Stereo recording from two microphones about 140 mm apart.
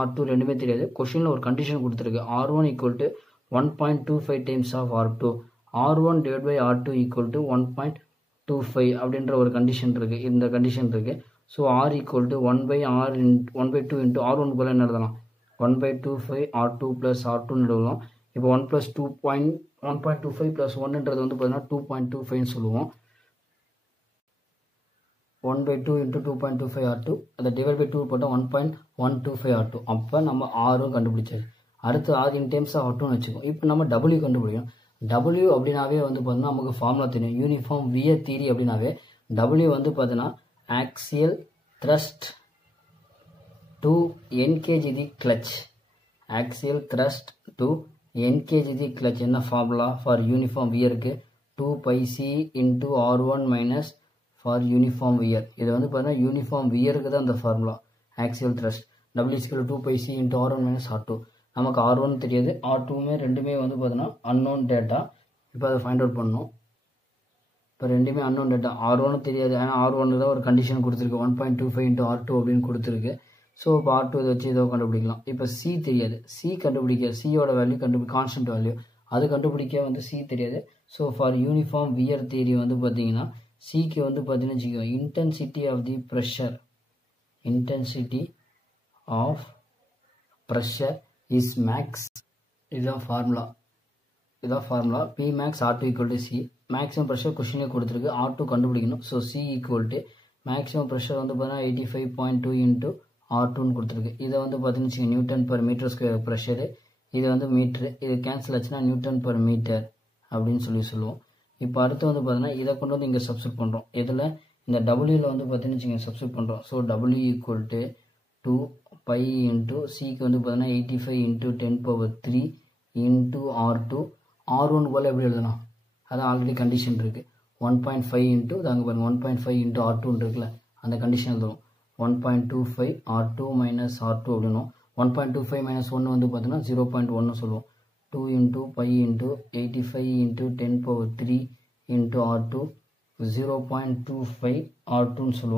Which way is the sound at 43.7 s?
35° left (ahead or behind).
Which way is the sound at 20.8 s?
5° left (ahead or behind).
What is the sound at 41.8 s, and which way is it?
Speech, 35° left (ahead or behind).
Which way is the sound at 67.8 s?
25° left (ahead or behind).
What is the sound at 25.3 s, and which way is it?
Speech, 20° left (ahead or behind).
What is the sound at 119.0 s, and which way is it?
Speech, 30° left (ahead or behind).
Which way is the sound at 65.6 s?
20° left (ahead or behind).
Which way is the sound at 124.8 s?
20° left (ahead or behind).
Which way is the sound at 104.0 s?
30° left (ahead or behind).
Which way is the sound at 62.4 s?
45° left (ahead or behind).